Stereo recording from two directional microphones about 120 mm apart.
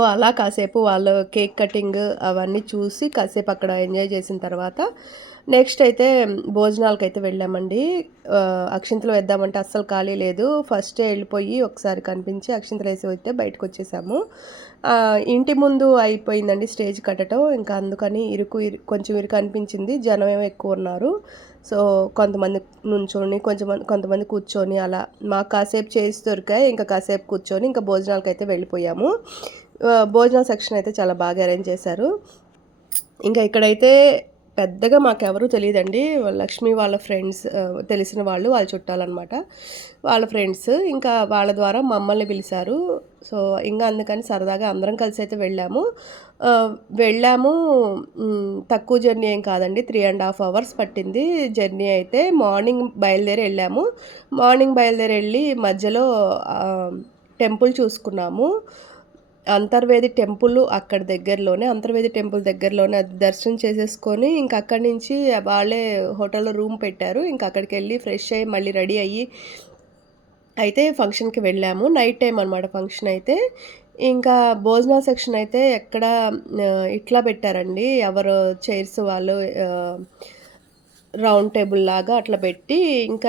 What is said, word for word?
అలా కాసేపు వాళ్ళు కేక్ కటింగ్ అవన్నీ చూసి కాసేపు అక్కడ ఎంజాయ్ చేసిన తర్వాత నెక్స్ట్ అయితే భోజనాలకు అయితే వెళ్ళామండి. అక్షింతలు వేద్దామంటే అస్సలు ఖాళీ లేదు. ఫస్టే వెళ్ళిపోయి ఒకసారి కనిపించి అక్షింతలు వేసి అయితే బయటకు వచ్చేసాము. ఇంటి ముందు అయిపోయిందండి స్టేజ్ కట్టడం. ఇంకా అందుకని ఇరుకు కొంచెం ఇరుకు అనిపించింది. జనం ఏమో ఎక్కువ ఉన్నారు. సో కొంతమంది నుంచొని కొంచెం కొంతమంది కూర్చొని అలా మాకు కాసేపు చేసి దొరికాయి. ఇంకా కాసేపు కూర్చొని ఇంకా భోజనాలకు అయితే వెళ్ళిపోయాము. భోజనాల సెక్షన్ అయితే చాలా బాగా అరేంజ్ చేశారు. ఇంకా ఇక్కడైతే పెద్దగా మాకెవరూ తెలియదండి. లక్ష్మి వాళ్ళ ఫ్రెండ్స్ తెలిసిన వాళ్ళు వాళ్ళ చుట్టాలన్నమాట, వాళ్ళ ఫ్రెండ్స్. ఇంకా వాళ్ళ ద్వారా మమ్మల్ని పిలిచారు. సో ఇంకా అందుకని సరదాగా అందరం కలిసి అయితే వెళ్ళాము వెళ్ళాము తక్కువ జర్నీ ఏం కాదండి, త్రీ అండ్ హాఫ్ అవర్స్ పట్టింది జర్నీ అయితే. మార్నింగ్ బయలుదేరి వెళ్ళాము. మార్నింగ్ బయలుదేరి వెళ్ళి మధ్యలో టెంపుల్ చూసుకున్నాము. అంతర్వేది టెంపుల్ అక్కడ దగ్గరలోనే అంతర్వేది టెంపుల్ దగ్గరలోనే అది దర్శనం చేసేసుకొని ఇంకా అక్కడి నుంచి వాళ్ళే హోటల్లో రూమ్ పెట్టారు. ఇంకా అక్కడికి వెళ్ళి ఫ్రెష్ అయ్యి మళ్ళీ రెడీ అయ్యి అయితే ఫంక్షన్కి వెళ్ళాము. నైట్ టైం అనమాట ఫంక్షన్ అయితే. ఇంకా భోజనాల సెక్షన్ అయితే ఎక్కడ ఇట్లా పెట్టారండి, ఎవరు చైర్స్ వాళ్ళు రౌండ్ టేబుల్ లాగా అట్లా పెట్టి ఇంకా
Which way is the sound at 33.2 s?
35° right (ahead or behind).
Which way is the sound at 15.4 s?
30° right (ahead or behind).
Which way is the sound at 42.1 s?
50° right (ahead or behind).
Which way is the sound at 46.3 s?
55° right (ahead or behind).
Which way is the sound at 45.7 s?
45° right (ahead or behind).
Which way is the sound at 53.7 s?
45° right (ahead or behind).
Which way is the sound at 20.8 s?
35° right (ahead or behind).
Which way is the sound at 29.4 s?
35° right (ahead or behind).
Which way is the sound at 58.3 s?
45° right (ahead or behind).